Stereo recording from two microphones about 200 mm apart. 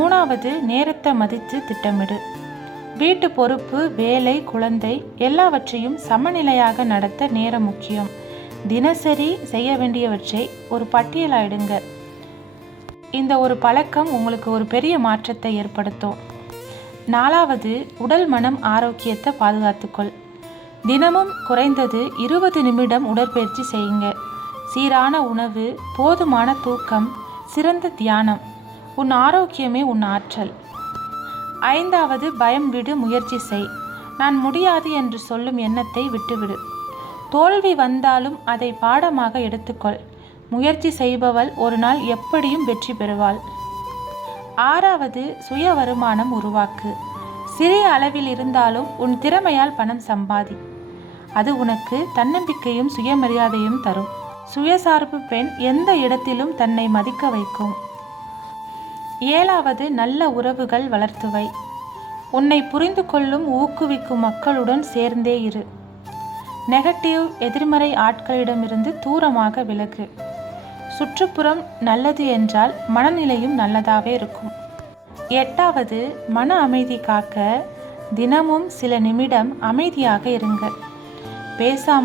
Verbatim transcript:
மூணாவது, நேரத்தை மதித்து திட்டமிடு. வீட்டு பொறுப்பு, வேலை, குழந்தை எல்லாவற்றையும் சமநிலையாக நடத்த நேரம் முக்கியம். தினசரி செய்ய வேண்டியவற்றை ஒரு பட்டியலிடுங்க. இந்த ஒரு பழக்கம் உங்களுக்கு ஒரு பெரிய மாற்றத்தை ஏற்படுத்தும். நாலாவது, உடல் மனம் ஆரோக்கியத்தை பாதுகாத்துக்கொள். தினமும் குறைந்தது இருபது நிமிடம் உடற்பயிற்சி செய்யுங்க. சீரான உணவு, போதுமான தூக்கம், சிறந்த தியானம். உன் ஆரோக்கியமே உன் ஆற்றல். ஐந்தாவது, பயம் விடு, முயற்சி செய். நான் முடியாது என்று சொல்லும் எண்ணத்தை விட்டுவிடு. தோல்வி வந்தாலும் அதை பாடமாக எடுத்துக்கொள். முயற்சி செய்பவள் ஒரு நாள் எப்படியும் வெற்றி பெறுவாள். ஆறாவது, சுய வருமானம் உருவாக்கு. சிறிய அளவில் இருந்தாலும் உன் திறமையால் பணம் சம்பாதி. அது உனக்கு தன்னம்பிக்கையும் சுயமரியாதையும் தரும். சுயசார்பு பெண் எந்த இடத்திலும் தன்னை மதிக்க வைக்கும். ஏழாவது, நல்ல உறவுகள் வளர்த்துவை. உன்னை புரிந்து கொள்ளும் ஊக்குவிக்கும் மக்களுடன் சேர்ந்தே இரு. நெகட்டிவ் எதிர்மறை ஆட்களிடமிருந்து தூரமாக விலகு. சுற்றுப்புறம் நல்லது என்றால் மனநிலையும் நல்லதாகவே இருக்கும். எட்டாவது, மன அமைதி காக்க தினமும் சில நிமிடம் அமைதியாக இருங்க. பேசாமல்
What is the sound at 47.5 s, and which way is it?
A woman's voice, 15° right (ahead or behind).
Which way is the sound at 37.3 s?
10° right (ahead or behind).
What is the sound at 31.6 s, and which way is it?
A woman's voice, 10° right (ahead or behind).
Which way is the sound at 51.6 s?
15° right (ahead or behind).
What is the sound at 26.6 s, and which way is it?
Speech, centre (ahead or behind).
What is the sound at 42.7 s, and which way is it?
A woman's voice, 10° right (ahead or behind).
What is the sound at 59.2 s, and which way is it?
A woman's voice, 15° right (ahead or behind).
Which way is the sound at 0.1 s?
15° right (ahead or behind).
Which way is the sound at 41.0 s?
10° right (ahead or behind).